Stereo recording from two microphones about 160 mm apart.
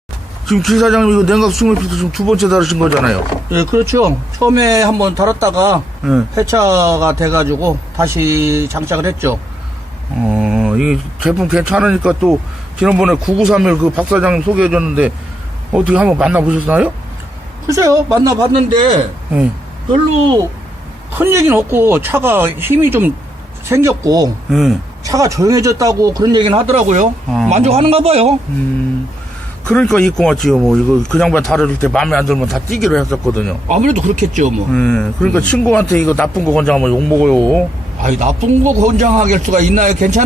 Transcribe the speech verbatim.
지금 길 사장님 이거 냉각 수명 필터 지금 두 번째 달으신 거잖아요. 예, 그렇죠. 처음에 한번 달았다가 네. 폐차가 돼가지고 다시 장착을 했죠. 어, 이 제품 괜찮으니까 또 지난번에 구구삼일 그 박 사장님 소개해줬는데 어떻게 한번 만나보셨나요? 글쎄요, 만나봤는데 네. 별로 큰 얘기는 없고 차가 힘이 좀 생겼고 네. 차가 조용해졌다고 그런 얘기는 하더라고요. 아. 만족하는가 봐요. 음, 그러니까 입고 왔지요. 뭐 이거 그 양반 다룰 때 마음에 안 들면 다 뛰기로 했었거든요. 아무래도 그렇겠죠 뭐. 네, 그러니까 음. 친구한테 이거 나쁜 거 권장하면 욕먹어요. 아이, 나쁜 거 권장할 수가 있나요? 괜찮아.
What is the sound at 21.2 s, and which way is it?
Speech, 15° right (ahead or behind).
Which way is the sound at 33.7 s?
50° right (ahead or behind).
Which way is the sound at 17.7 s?
20° right (ahead or behind).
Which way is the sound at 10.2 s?
5° right (ahead or behind).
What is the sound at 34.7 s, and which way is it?
A man's voice, 5° left (ahead or behind).